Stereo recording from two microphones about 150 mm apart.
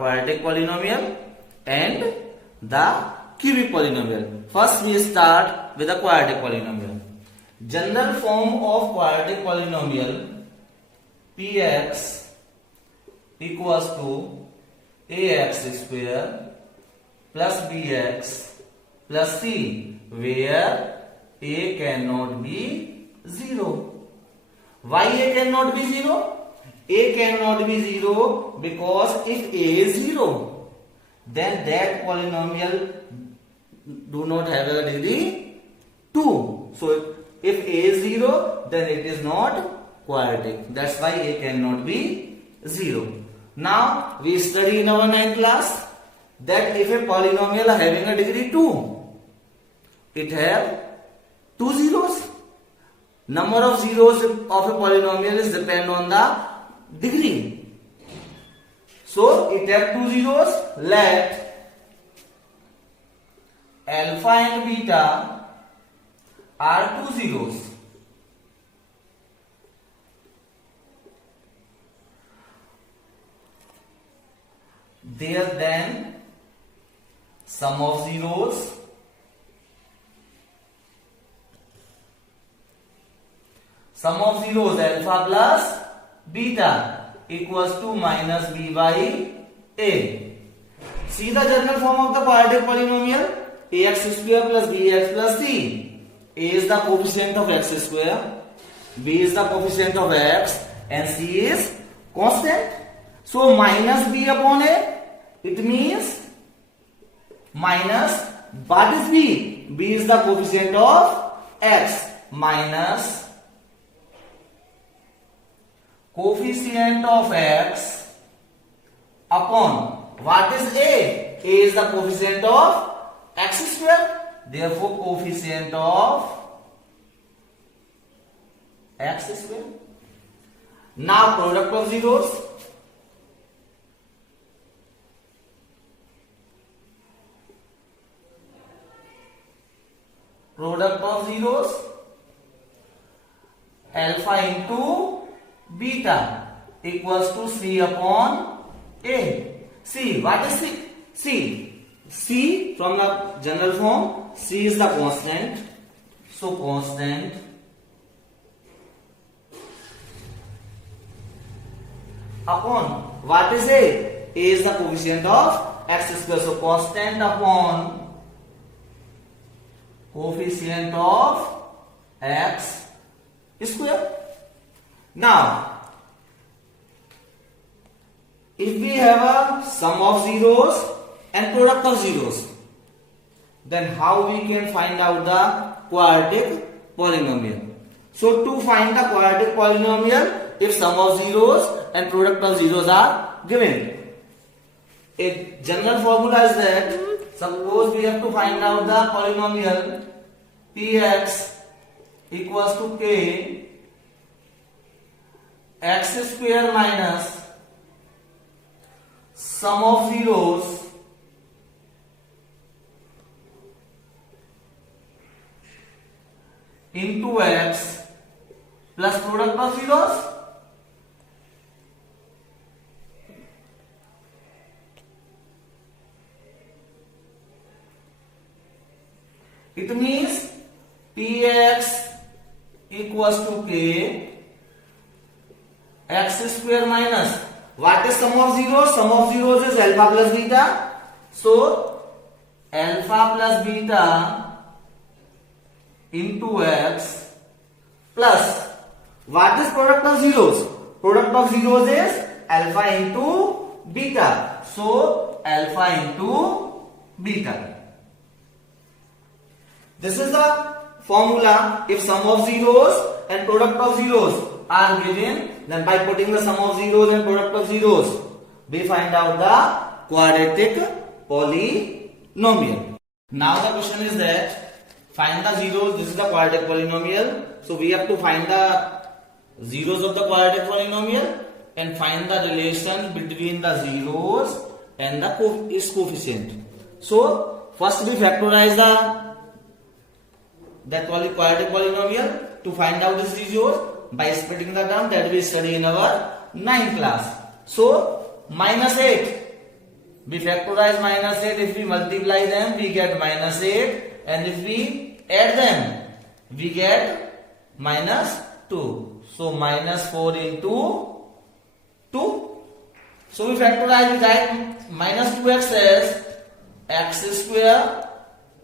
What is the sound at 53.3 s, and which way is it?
A man's voice, 25° left (ahead or behind).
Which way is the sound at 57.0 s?
40° left (ahead or behind).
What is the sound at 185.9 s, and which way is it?
Speech, 45° left (ahead or behind).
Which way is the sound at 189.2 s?
40° left (ahead or behind).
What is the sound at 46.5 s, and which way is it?
A man's voice, 20° left (ahead or behind).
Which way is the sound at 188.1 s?
70° left (ahead or behind).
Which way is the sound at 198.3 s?
20° left (ahead or behind).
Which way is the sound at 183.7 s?
35° left (ahead or behind).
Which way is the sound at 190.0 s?
30° left (ahead or behind).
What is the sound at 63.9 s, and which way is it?
Speech, 15° left (ahead or behind).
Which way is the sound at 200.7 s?
20° left (ahead or behind).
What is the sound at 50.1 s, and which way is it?
A man's voice, 20° left (ahead or behind).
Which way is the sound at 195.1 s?
55° left (ahead or behind).